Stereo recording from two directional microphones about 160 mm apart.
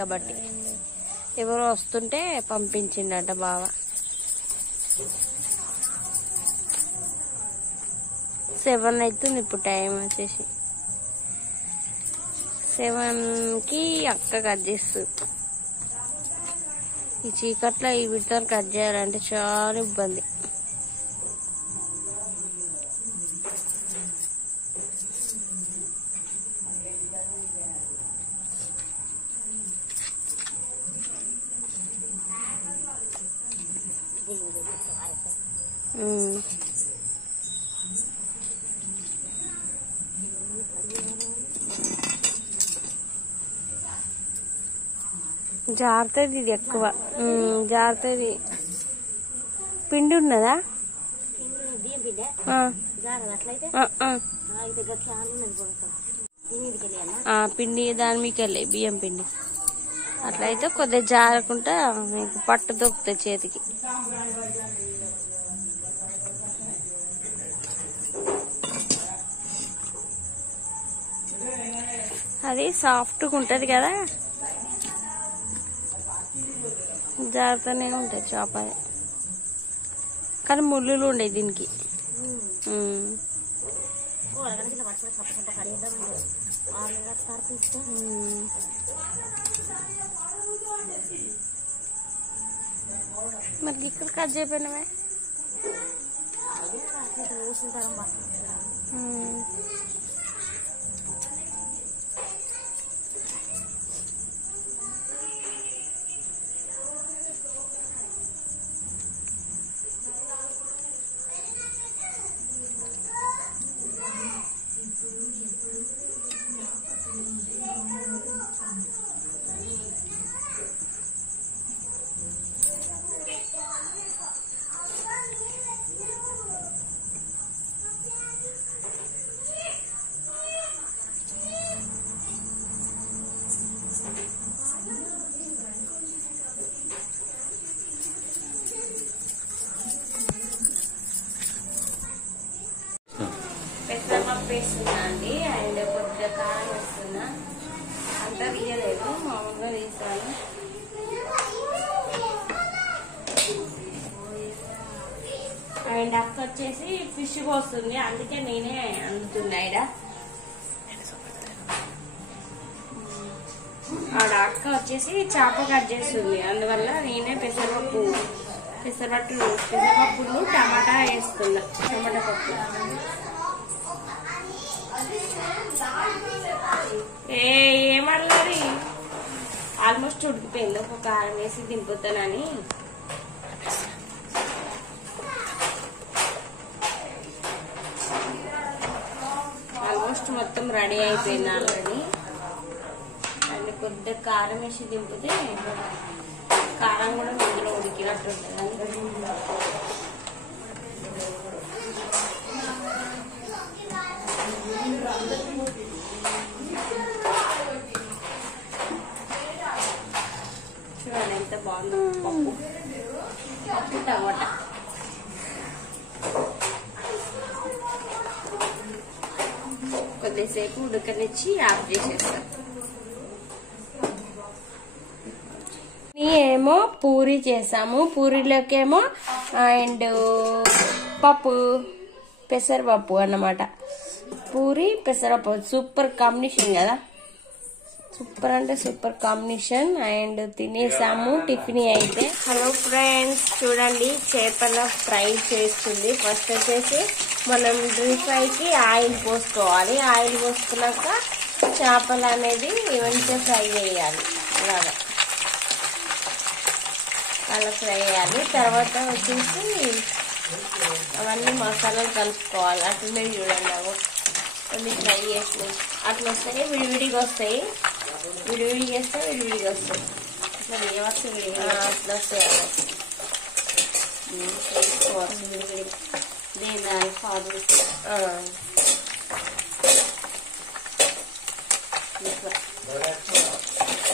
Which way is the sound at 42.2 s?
30° right (ahead or behind).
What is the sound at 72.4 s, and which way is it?
A woman's voice, 10° right (ahead or behind).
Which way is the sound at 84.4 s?
10° right (ahead or behind).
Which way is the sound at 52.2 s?
15° right (ahead or behind).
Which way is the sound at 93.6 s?
20° right (ahead or behind).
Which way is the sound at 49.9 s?
15° right (ahead or behind).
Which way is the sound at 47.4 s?
10° right (ahead or behind).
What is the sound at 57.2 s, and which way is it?
Speech, 5° right (ahead or behind).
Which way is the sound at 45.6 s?
10° right (ahead or behind).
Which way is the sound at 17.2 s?
5° right (ahead or behind).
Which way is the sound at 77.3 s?
10° right (ahead or behind).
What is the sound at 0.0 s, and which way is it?
Speech, 10° right (ahead or behind).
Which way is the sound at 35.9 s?
15° right (ahead or behind).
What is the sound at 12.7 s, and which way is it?
Speech, 5° right (ahead or behind).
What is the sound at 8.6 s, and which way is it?
Speech, 10° right (ahead or behind).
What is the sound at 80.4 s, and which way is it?
Speech, 15° right (ahead or behind).